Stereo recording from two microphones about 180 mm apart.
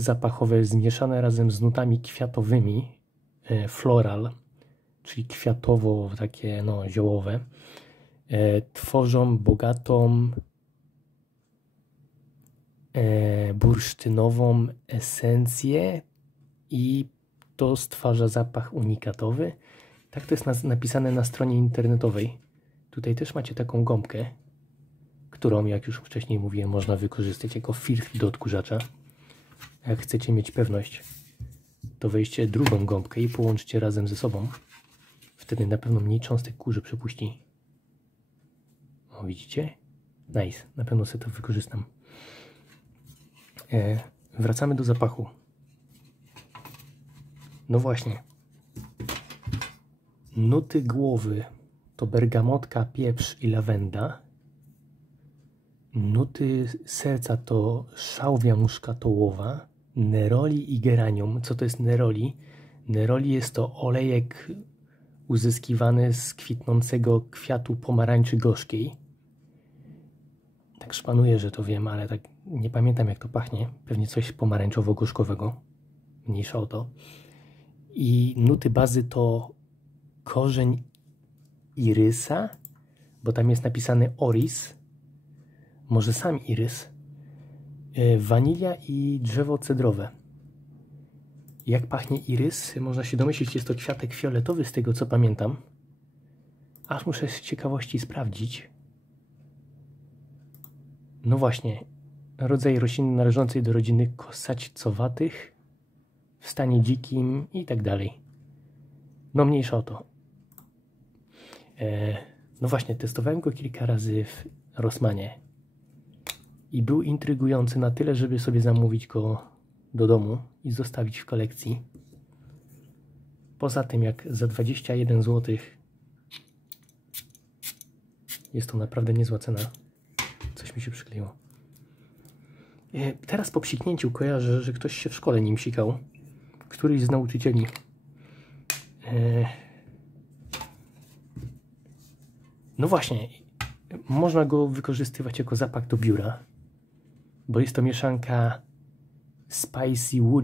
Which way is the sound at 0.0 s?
15° right (ahead or behind).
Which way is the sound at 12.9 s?
30° left (ahead or behind).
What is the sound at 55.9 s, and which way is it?
Speech, 20° right (ahead or behind).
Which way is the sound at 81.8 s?
15° left (ahead or behind).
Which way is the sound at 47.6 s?
Centre (ahead or behind).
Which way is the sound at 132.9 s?
5° left (ahead or behind).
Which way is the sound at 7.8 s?
15° left (ahead or behind).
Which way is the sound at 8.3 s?
30° left (ahead or behind).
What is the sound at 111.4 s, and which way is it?
Speech, centre (ahead or behind).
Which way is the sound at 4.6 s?
10° right (ahead or behind).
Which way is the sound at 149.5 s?
15° left (ahead or behind).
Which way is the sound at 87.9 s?
35° left (ahead or behind).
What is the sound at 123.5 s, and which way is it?
Speech, 5° left (ahead or behind).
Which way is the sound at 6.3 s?
15° left (ahead or behind).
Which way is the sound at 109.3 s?
5° left (ahead or behind).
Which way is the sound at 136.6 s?
10° left (ahead or behind).